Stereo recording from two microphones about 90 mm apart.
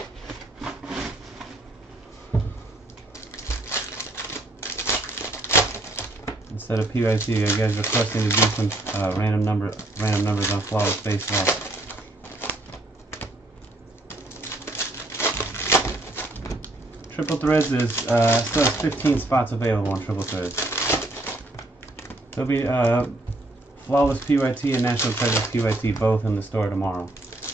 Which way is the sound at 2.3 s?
25° left (ahead or behind).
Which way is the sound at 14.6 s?
30° left (ahead or behind).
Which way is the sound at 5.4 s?
30° left (ahead or behind).